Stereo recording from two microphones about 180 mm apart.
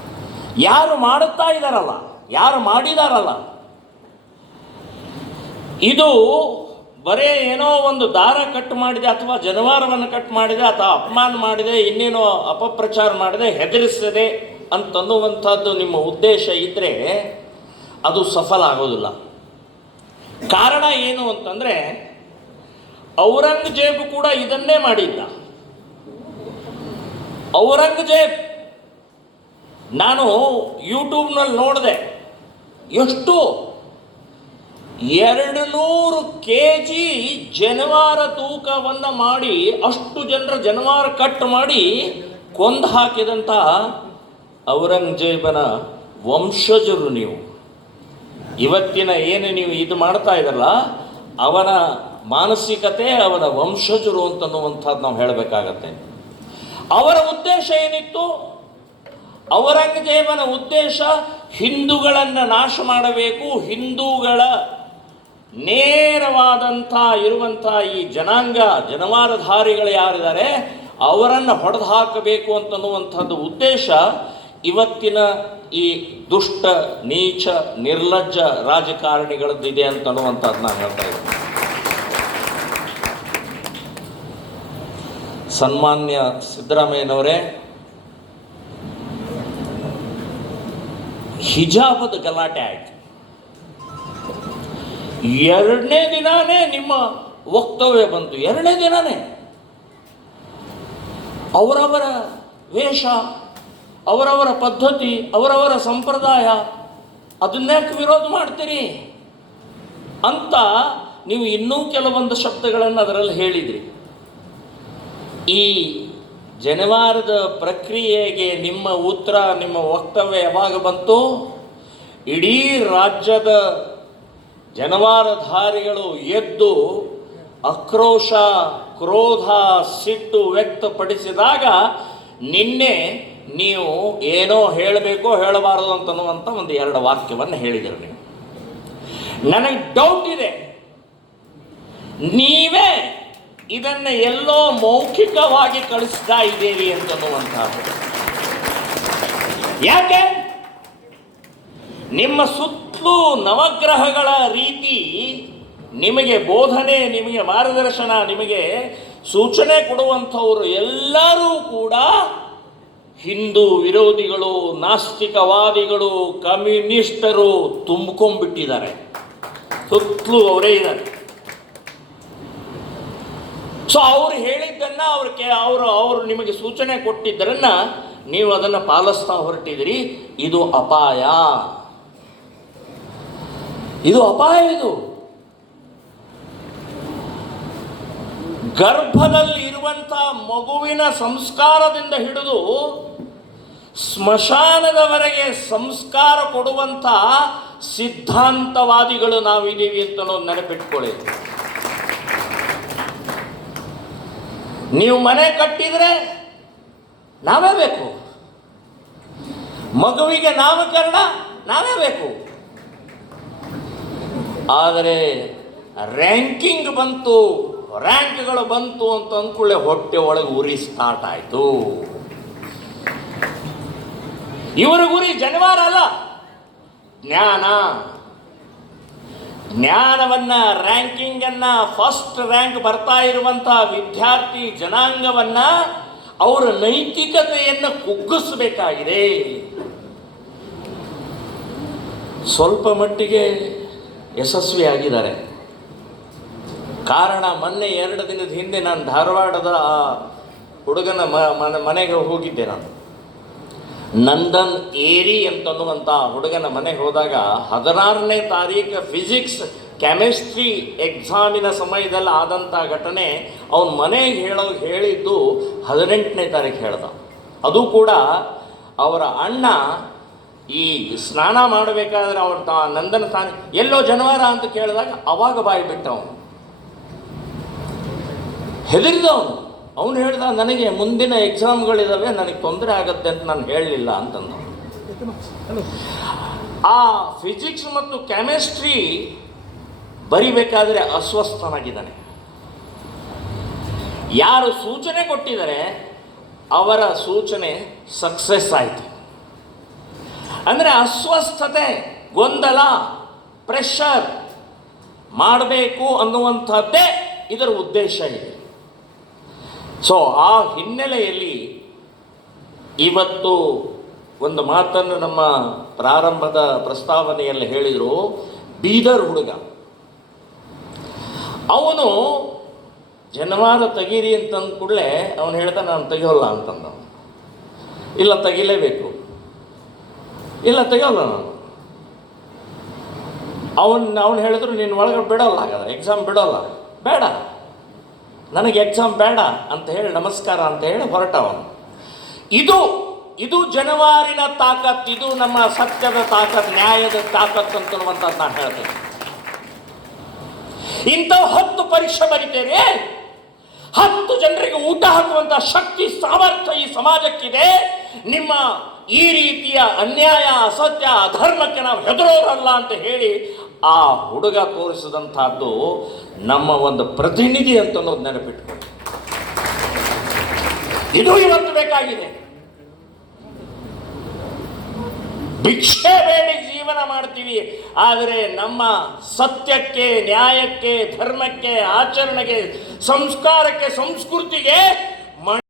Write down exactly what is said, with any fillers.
ಯಾರು ಮಾಡುತ್ತಾ ಇದ್ದಾರಲ್ಲ, ಯಾರು ಮಾಡಿದಾರಲ್ಲ, ಇದು ಬರೇ ಏನೋ ಒಂದು ದಾರ ಕಟ್ ಮಾಡಿದೆ ಅಥವಾ ಜನವಾರವನ್ನು ಕಟ್ ಮಾಡಿದೆ ಅಥವಾ ಅಪಮಾನ ಮಾಡಿದೆ, ಇನ್ನೇನೋ ಅಪಪ್ರಚಾರ ಮಾಡಿದೆ, ಹೆದರಿಸಿದೆ ಅಂತನ್ನುವಂಥದ್ದು ನಿಮ್ಮ ಉದ್ದೇಶ ಇದ್ದರೆ ಅದು ಸಫಲ ಆಗೋದಿಲ್ಲ. ಕಾರಣ ಏನು ಅಂತಂದರೆ, ಔರಂಗಜೇಬ್ ಕೂಡ ಇದನ್ನೇ ಮಾಡಿದ್ದ. ಔರಂಗಜೇಬ್ ನಾನು ಯೂಟ್ಯೂಬ್ನಲ್ಲಿ ನೋಡಿದೆ, ಎಷ್ಟು ಎರಡು ನೂರು ಕೆ ಜಿ ಜನವಾರ ತೂಕವನ್ನು ಮಾಡಿ ಅಷ್ಟು ಜನರ ಜನವಾರ ಕಟ್ ಮಾಡಿ ಕೊಂದು ಹಾಕಿದಂಥ ಔರಂಗಜೇಬನ ವಂಶಜರು ನೀವು. ಇವತ್ತಿನ ಏನು ನೀವು ಇದು ಮಾಡ್ತಾ ಇದ್ರಲ್ಲ, ಅವನ ಮಾನಸಿಕತೆ, ಅವನ ವಂಶಜರು ಅಂತನ್ನುವಂಥದ್ದು ನಾವು ಹೇಳಬೇಕಾಗತ್ತೆ. ಅವರ ಉದ್ದೇಶ ಏನಿತ್ತು? ಔರಂಗಜೇಬನ ಉದ್ದೇಶ ಹಿಂದೂಗಳನ್ನು ನಾಶ ಮಾಡಬೇಕು, ಹಿಂದೂಗಳ ನೇರವಾದಂಥ ಇರುವಂಥ ಈ ಜನಾಂಗ ಜನವಾರಧಾರಿಗಳು ಯಾರಿದ್ದಾರೆ ಅವರನ್ನು ಹೊಡೆದು ಹಾಕಬೇಕು ಅಂತನ್ನುವಂಥದ್ದು ಉದ್ದೇಶ ಇವತ್ತಿನ ಈ ದುಷ್ಟ ನೀಚ ನಿರ್ಲಜ್ಜ ರಾಜಕಾರಣಿಗಳದ್ದಿದೆ ಅಂತನ್ನುವಂಥದ್ದು ನಾನು ಹೇಳ್ತಾ ಇದ್ದೀನಿ. ಸನ್ಮಾನ್ಯ ಸಿದ್ದರಾಮಯ್ಯನವರೇ, ಹಿಜಾಬದ ಗಲಾಟೆ ಆಯಿತು. ಎರಡನೇ ದಿನಾನೇ ನಿಮ್ಮ ವಕ್ತವ್ಯ ಬಂತು. ಎರಡನೇ ದಿನಾನೇ ಅವರವರ ವೇಷ, ಅವರವರ ಪದ್ಧತಿ, ಅವರವರ ಸಂಪ್ರದಾಯ, ಅದನ್ನ್ಯಾಕೆ ವಿರೋಧ ಮಾಡ್ತೀರಿ ಅಂತ ನೀವು ಇನ್ನೂ ಕೆಲವೊಂದು ಶಬ್ದಗಳನ್ನು ಅದರಲ್ಲಿ ಹೇಳಿದ್ರಿ. ಈ ಜನವಾರದ ಪ್ರಕ್ರಿಯೆಗೆ ನಿಮ್ಮ ಉತ್ತರ, ನಿಮ್ಮ ವಕ್ತವ್ಯ ಯಾವಾಗ ಬಂತು? ಇಡೀ ರಾಜ್ಯದ ಜನವಾರಧಾರಿಗಳು ಎದ್ದು ಆಕ್ರೋಶ, ಕ್ರೋಧ, ಸಿಟ್ಟು ವ್ಯಕ್ತಪಡಿಸಿದಾಗ ನಿನ್ನೆ ನೀವು ಏನೋ ಹೇಳಬೇಕೋ ಹೇಳಬಾರದು ಅಂತನ್ನುವಂಥ ಒಂದು ಎರಡು ವಾಕ್ಯವನ್ನು ಹೇಳಿದರು ನೀವು. ನನಗೆ ಡೌಟ್ ಇದೆ, ನೀವೇ ಇದನ್ನು ಎಲ್ಲೋ ಮೌಖಿಕವಾಗಿ ಕಳಿಸ್ತಾ ಇದ್ದೀರಿ ಅಂತನ್ನುವಂಥದ್ದು. ಯಾಕೆ? ನಿಮ್ಮ ಸುತ್ತಲೂ ನವಗ್ರಹಗಳ ರೀತಿ ನಿಮಗೆ ಬೋಧನೆ, ನಿಮಗೆ ಮಾರ್ಗದರ್ಶನ, ನಿಮಗೆ ಸೂಚನೆ ಕೊಡುವಂಥವರು ಎಲ್ಲರೂ ಕೂಡ ಹಿಂದೂ ವಿರೋಧಿಗಳು, ನಾಸ್ತಿಕವಾದಿಗಳು, ಕಮ್ಯುನಿಸ್ಟರು ತುಂಬಿಕೊಂಡ್ಬಿಟ್ಟಿದ್ದಾರೆ. ಸುತ್ತಲೂ ಅವರೇ ಇದ್ದಾರೆ. ಸೊ ಅವ್ರು ಹೇಳಿದ್ದನ್ನು ಅವ್ರ ಕೆ ಅವರು ಅವರು ನಿಮಗೆ ಸೂಚನೆ ಕೊಟ್ಟಿದ್ದರನ್ನ ನೀವು ಅದನ್ನು ಪಾಲಿಸ್ತಾ ಹೊರಟಿದ್ದೀರಿ. ಇದು ಅಪಾಯ, ಇದು ಅಪಾಯ. ಇದು ಗರ್ಭದಲ್ಲಿ ಇರುವಂಥ ಮಗುವಿನ ಸಂಸ್ಕಾರದಿಂದ ಹಿಡಿದು ಸ್ಮಶಾನದವರೆಗೆ ಸಂಸ್ಕಾರ ಕೊಡುವಂಥ ಸಿದ್ಧಾಂತವಾದಿಗಳು ನಾವಿದ್ದೀವಿ ಅಂತ ನೆನಪಿಟ್ಕೊಳ್ಳಿ. ನೀವು ಮನೆ ಕಟ್ಟಿದರೆ ನಾವೇ ಬೇಕು. ಮಗುವಿಗೆ ನಾಮಕರಣ ನಾವೇ ಬೇಕು. ಆದರೆ ರ್ಯಾಂಕಿಂಗ್ ಬಂತು, ರ್ಯಾಂಕ್ಗಳು ಬಂತು ಅಂತ ಅಂದ್ಕೊಳ್ಳೆ ಹೊಟ್ಟೆ ಒಳಗೆ ಉರಿ ಸ್ಟಾರ್ಟ್ ಆಯಿತು. ಇವರ ಗುರಿ ಜನಿವಾರ ಅಲ್ಲ, ಜ್ಞಾನ. ಜ್ಞಾನವನ್ನ, ರ್ಯಾಂಕಿಂಗನ್ನ, ಫಸ್ಟ್ ರ್ಯಾಂಕ್ ಬರ್ತಾ ಇರುವಂತಹ ವಿದ್ಯಾರ್ಥಿ ಜನಾಂಗವನ್ನ ಅವರ ನೈತಿಕತೆಯನ್ನು ಕುಗ್ಗಿಸಬೇಕಾಗಿದೆ. ಸ್ವಲ್ಪ ಮಟ್ಟಿಗೆ ಯಶಸ್ವಿಯಾಗಿದ್ದಾರೆ. ಕಾರಣ, ಮೊನ್ನೆ ಎರಡು ದಿನದ ಹಿಂದೆ ನಾನು ಧಾರವಾಡದ ಆ ಹುಡುಗನ ಮನೆಗೆ ಹೋಗಿದ್ದೆ. ನಾನು ನಂದನ್ ಏರಿ ಅಂತನ್ನುವಂಥ ಹುಡುಗನ ಮನೆಗೆ ಹೋದಾಗ ಹದಿನಾರನೇ ತಾರೀಕು ಫಿಸಿಕ್ಸ್ ಕೆಮಿಸ್ಟ್ರಿ ಎಕ್ಸಾಮಿನ ಸಮಯದಲ್ಲಿ ಆದಂಥ ಘಟನೆ ಅವನ ಮನೆಗೆ ಹೇಳೋ ಹೇಳಿದ್ದು ಹದಿನೆಂಟನೇ ತಾರೀಕು ಹೇಳ್ದ. ಅದು ಕೂಡ ಅವರ ಅಣ್ಣ ಈ ಸ್ನಾನ ಮಾಡಬೇಕಾದ್ರೆ ಅವ್ರ ತಾ ನಂದನ ಸ್ನಾನ ಎಲ್ಲೋ ಜನಿವಾರ ಅಂತ ಕೇಳಿದಾಗ ಅವಾಗ ಬಾಯಿ ಬಿಟ್ಟ. ಅವನು ಹೆದರಿದವನು. ಅವನು ಹೇಳ್ದ, ನನಗೆ ಮುಂದಿನ ಎಕ್ಸಾಮ್ಗಳಿದಾವೆ, ನನಗೆ ತೊಂದರೆ ಆಗುತ್ತೆ ಅಂತ ನಾನು ಹೇಳಲಿಲ್ಲ ಅಂತಂದ. ಆ ಫಿಸಿಕ್ಸ್ ಮತ್ತು ಕೆಮಿಸ್ಟ್ರಿ ಬರಿಬೇಕಾದ್ರೆ ಅಸ್ವಸ್ಥನಾಗಿದ್ದಾನೆ. ಯಾರು ಸೂಚನೆ ಕೊಟ್ಟಿದ್ದಾರೆ ಅವರ ಸೂಚನೆ ಸಕ್ಸಸ್ ಆಯಿತು. ಅಂದರೆ ಅಸ್ವಸ್ಥತೆ, ಗೊಂದಲ, ಪ್ರೆಷರ್ ಮಾಡಬೇಕು ಅನ್ನುವಂಥದ್ದೇ ಇದರ ಉದ್ದೇಶ ಇದೆ. ಸೊ ಆ ಹಿನ್ನೆಲೆಯಲ್ಲಿ ಇವತ್ತು ಒಂದು ಮಾತನ್ನು ನಮ್ಮ ಪ್ರಾರಂಭದ ಪ್ರಸ್ತಾವನೆಯಲ್ಲಿ ಹೇಳಿದರು. ಬೀದರ್ ಹುಡುಗ, ಅವನು ಜನಿವಾರ ತೆಗೀರಿ ಅಂತಂದ ಕೂಡಲೇ ಅವನು ಹೇಳ್ದ, ನಾನು ತೆಗಿಯೋಲ್ಲ ಅಂತಂದ. ಇಲ್ಲ ತೆಗಿಲೇಬೇಕು, ಇಲ್ಲ ತೆಗಿಯೋಲ್ಲ ನಾನು. ಅವನು ಅವನು ಹೇಳಿದ್ರು, ನಿನ್ನ ಒಳಗೆ ಬಿಡೋಲ್ಲ, ಹಾಗಾದ್ರೆ ಎಕ್ಸಾಮ್ ಬಿಡೋಲ್ಲ, ಬೇಡ ನನಗೆ ಎಕ್ಸಾಮ್ ಬೇಡ ಅಂತ ಹೇಳಿ ನಮಸ್ಕಾರ ಅಂತ ಹೇಳಿ ಹೊರಟವನು. ಇದು ಇದು ಜನವಾರಿನ ತಾಕತ್, ಇದು ನಮ್ಮ ಸತ್ಯದ ತಾಕತ್, ನ್ಯಾಯದ ತಾಕತ್ ಅಂತನ್ನುವಂಥದ್ದು ನಾನು ಹೇಳ್ತೇನೆ. ಇಂಥವು ಹತ್ತು ಪರೀಕ್ಷೆ ಬರೀತೇನೆ, ಹತ್ತು ಜನರಿಗೆ ಊಟ ಹಾಕುವಂಥ ಶಕ್ತಿ ಸಾಮರ್ಥ್ಯ ಈ ಸಮಾಜಕ್ಕಿದೆ. ನಿಮ್ಮ ಈ ರೀತಿಯ ಅನ್ಯಾಯ, ಅಸತ್ಯ, ಅಧರ್ಮಕ್ಕೆ ನಾವು ಹೆದರೋರಲ್ಲ ಅಂತ ಹೇಳಿ ಆ ಹುಡುಗ ತೋರಿಸಿದಂಥದ್ದು ನಮ್ಮ ಒಂದು ಪ್ರತಿನಿಧಿ ಅಂತ ಅನ್ನೋದು ನೆನಪಿಟ್ಕೊಂಡು, ಇದು ಇವತ್ತು ಬೇಕಾಗಿದೆ. ಭಿಕ್ಷೆ ಬೇಡಿ ಜೀವನ ಮಾಡ್ತೀವಿ, ಆದರೆ ನಮ್ಮ ಸತ್ಯಕ್ಕೆ, ನ್ಯಾಯಕ್ಕೆ, ಧರ್ಮಕ್ಕೆ, ಆಚರಣೆಗೆ, ಸಂಸ್ಕಾರಕ್ಕೆ, ಸಂಸ್ಕೃತಿಗೆ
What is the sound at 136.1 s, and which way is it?
A man's voice, 30° left (ahead or behind).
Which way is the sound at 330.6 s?
25° left (ahead or behind).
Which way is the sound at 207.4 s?
25° left (ahead or behind).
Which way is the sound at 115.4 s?
30° left (ahead or behind).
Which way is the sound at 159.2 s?
25° left (ahead or behind).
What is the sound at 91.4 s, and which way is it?
A man's voice, 35° left (ahead or behind).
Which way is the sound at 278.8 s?
25° left (ahead or behind).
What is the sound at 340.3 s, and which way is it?
A man's voice, 25° left (ahead or behind).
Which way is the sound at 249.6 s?
25° left (ahead or behind).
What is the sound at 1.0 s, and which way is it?
A man's voice, 10° left (ahead or behind).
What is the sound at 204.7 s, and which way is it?
A man's voice, 25° left (ahead or behind).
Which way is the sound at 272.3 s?
25° left (ahead or behind).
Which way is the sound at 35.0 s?
35° left (ahead or behind).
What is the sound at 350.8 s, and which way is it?
A man's voice, 25° left (ahead or behind).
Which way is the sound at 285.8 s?
25° left (ahead or behind).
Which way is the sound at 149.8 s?
40° left (ahead or behind).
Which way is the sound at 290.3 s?
25° left (ahead or behind).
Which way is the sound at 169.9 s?
30° left (ahead or behind).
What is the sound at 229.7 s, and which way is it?
Speech, 30° left (ahead or behind).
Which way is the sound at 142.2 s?
30° left (ahead or behind).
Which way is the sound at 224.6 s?
30° left (ahead or behind).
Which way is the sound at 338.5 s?
25° left (ahead or behind).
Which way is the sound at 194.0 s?
30° left (ahead or behind).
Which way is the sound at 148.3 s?
40° left (ahead or behind).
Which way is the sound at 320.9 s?
25° left (ahead or behind).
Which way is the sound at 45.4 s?
30° left (ahead or behind).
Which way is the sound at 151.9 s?
35° left (ahead or behind).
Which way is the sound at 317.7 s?
25° left (ahead or behind).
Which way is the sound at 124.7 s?
30° left (ahead or behind).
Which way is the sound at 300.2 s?
25° left (ahead or behind).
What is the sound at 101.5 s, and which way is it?
A man's voice, 30° left (ahead or behind).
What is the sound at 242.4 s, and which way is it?
Speech, 25° left (ahead or behind).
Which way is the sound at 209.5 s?
25° left (ahead or behind).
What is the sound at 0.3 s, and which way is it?
A man's voice, 25° left (ahead or behind).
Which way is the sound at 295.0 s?
25° left (ahead or behind).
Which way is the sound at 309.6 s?
25° left (ahead or behind).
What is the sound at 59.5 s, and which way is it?
A man's voice, 30° left (ahead or behind).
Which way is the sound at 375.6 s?
25° left (ahead or behind).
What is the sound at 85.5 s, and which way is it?
A man's voice, 35° left (ahead or behind).